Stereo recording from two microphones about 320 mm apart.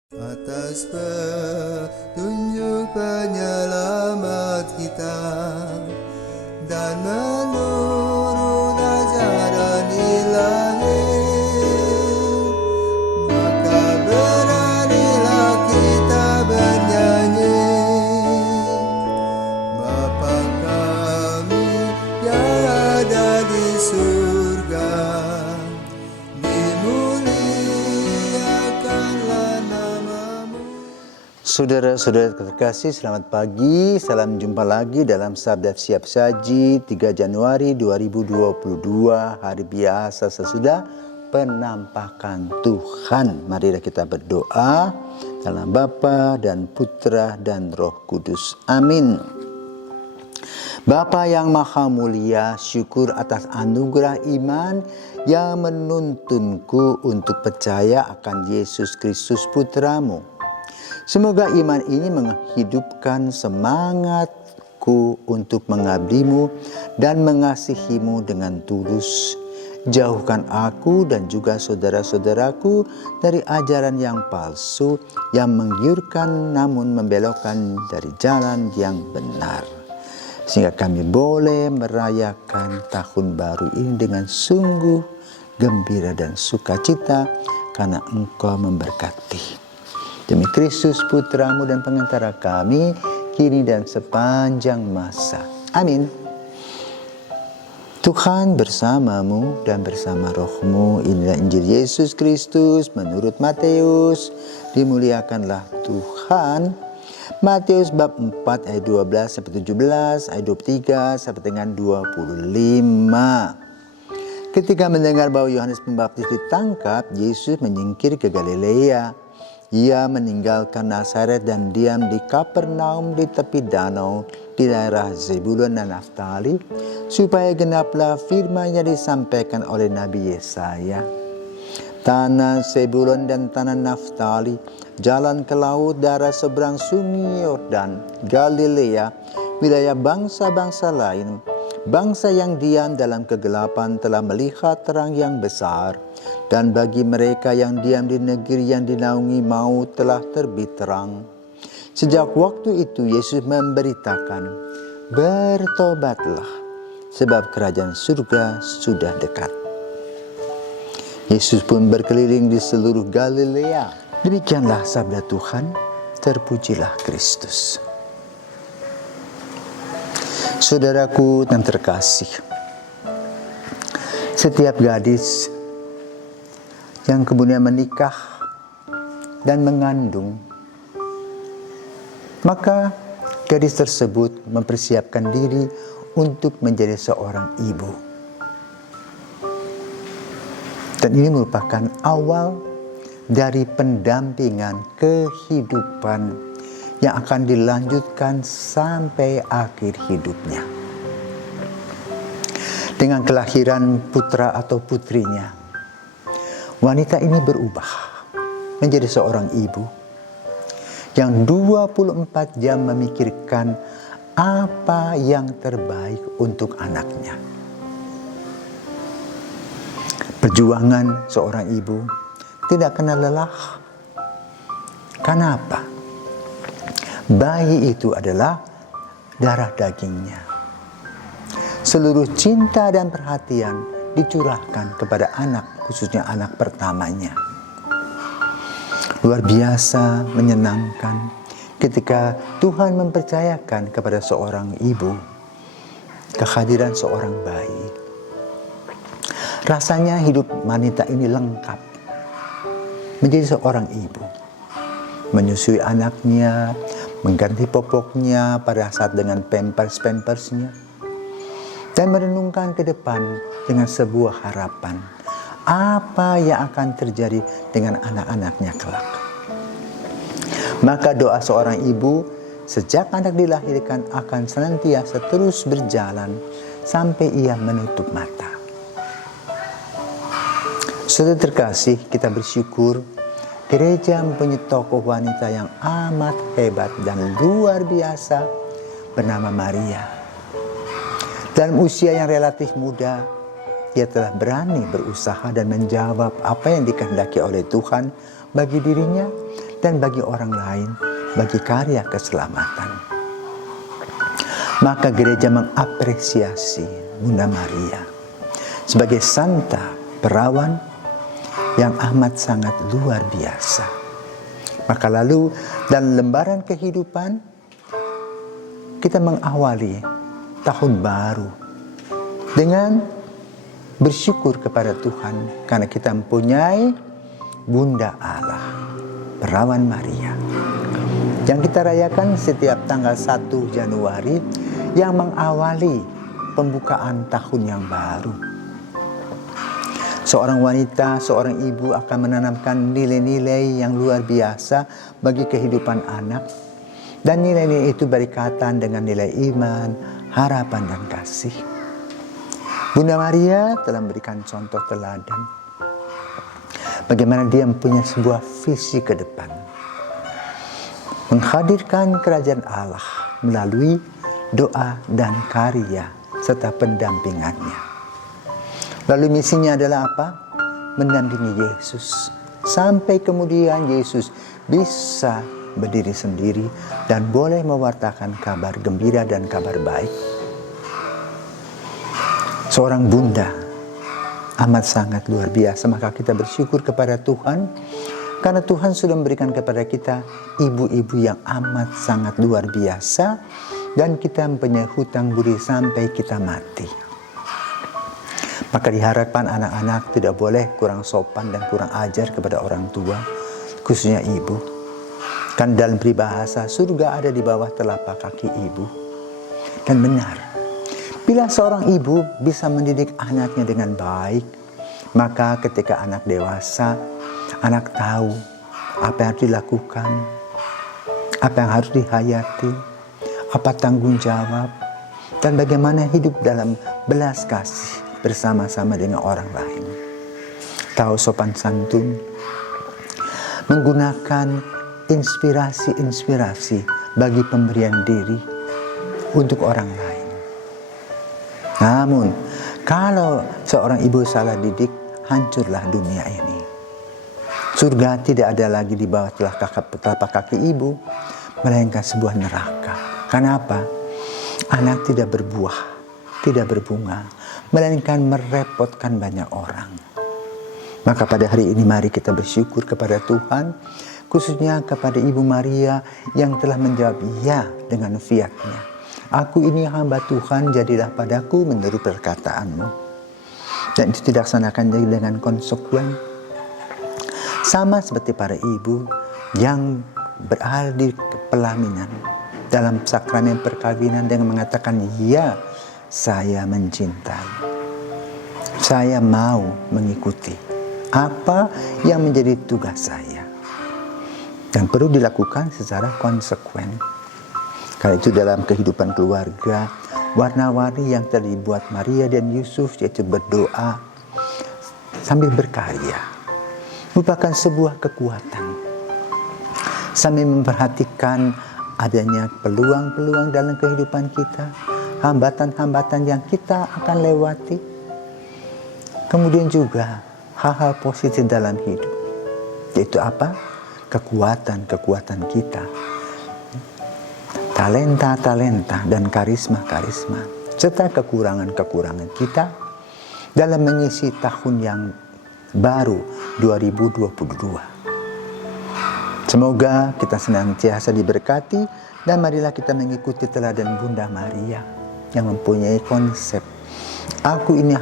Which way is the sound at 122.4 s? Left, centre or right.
Left.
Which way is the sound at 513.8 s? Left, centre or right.
Left.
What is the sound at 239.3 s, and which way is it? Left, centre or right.
Speech, centre.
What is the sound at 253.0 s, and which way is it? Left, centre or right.
Speech, centre.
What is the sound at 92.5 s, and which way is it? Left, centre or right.
Speech, left.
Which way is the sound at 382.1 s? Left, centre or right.
Centre.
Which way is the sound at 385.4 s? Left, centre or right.
Centre.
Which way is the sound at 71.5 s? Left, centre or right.
Centre.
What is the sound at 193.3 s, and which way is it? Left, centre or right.
Speech, centre.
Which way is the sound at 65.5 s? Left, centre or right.
Centre.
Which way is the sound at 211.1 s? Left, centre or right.
Centre.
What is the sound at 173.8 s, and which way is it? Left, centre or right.
Speech, centre.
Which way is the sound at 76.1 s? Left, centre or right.
Centre.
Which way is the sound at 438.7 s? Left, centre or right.
Centre.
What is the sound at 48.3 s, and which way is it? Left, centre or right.
Speech, centre.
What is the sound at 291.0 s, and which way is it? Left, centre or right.
Speech, centre.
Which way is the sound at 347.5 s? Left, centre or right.
Centre.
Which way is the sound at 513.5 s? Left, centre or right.
Centre.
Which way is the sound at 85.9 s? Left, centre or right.
Centre.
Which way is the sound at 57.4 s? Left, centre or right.
Centre.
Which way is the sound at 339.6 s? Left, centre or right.
Centre.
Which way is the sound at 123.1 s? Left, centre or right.
Centre.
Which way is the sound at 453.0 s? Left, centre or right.
Centre.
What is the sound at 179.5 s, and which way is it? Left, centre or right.
Speech, centre.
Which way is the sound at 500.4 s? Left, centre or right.
Centre.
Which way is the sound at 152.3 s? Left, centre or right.
Centre.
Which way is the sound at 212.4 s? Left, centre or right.
Centre.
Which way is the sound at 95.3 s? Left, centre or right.
Centre.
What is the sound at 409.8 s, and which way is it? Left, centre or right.
Speech, centre.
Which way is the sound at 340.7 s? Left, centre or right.
Centre.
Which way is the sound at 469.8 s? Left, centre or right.
Centre.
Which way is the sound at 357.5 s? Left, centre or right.
Centre.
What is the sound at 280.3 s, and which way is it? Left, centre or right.
Speech, centre.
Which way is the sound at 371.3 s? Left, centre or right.
Centre.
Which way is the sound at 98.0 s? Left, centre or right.
Centre.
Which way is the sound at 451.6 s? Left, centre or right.
Centre.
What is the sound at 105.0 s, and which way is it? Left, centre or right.
Speech, centre.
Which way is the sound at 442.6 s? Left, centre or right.
Centre.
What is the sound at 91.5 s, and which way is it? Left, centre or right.
Speech, left.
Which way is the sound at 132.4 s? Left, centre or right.
Centre.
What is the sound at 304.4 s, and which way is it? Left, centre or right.
Music, centre.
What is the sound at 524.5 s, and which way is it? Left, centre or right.
Speech, centre.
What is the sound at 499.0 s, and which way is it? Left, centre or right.
Speech, centre.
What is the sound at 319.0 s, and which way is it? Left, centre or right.
Speech, centre.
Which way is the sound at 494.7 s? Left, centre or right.
Centre.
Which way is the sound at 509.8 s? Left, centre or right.
Centre.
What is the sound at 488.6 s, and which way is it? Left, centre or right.
A man's voice, centre.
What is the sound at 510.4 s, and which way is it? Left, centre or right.
Speech, centre.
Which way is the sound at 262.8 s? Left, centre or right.
Centre.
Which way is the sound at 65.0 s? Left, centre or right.
Centre.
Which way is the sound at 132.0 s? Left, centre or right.
Centre.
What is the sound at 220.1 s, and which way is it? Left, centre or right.
Music, centre.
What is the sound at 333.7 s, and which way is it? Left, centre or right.
Speech, centre.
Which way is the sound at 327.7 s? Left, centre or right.
Left.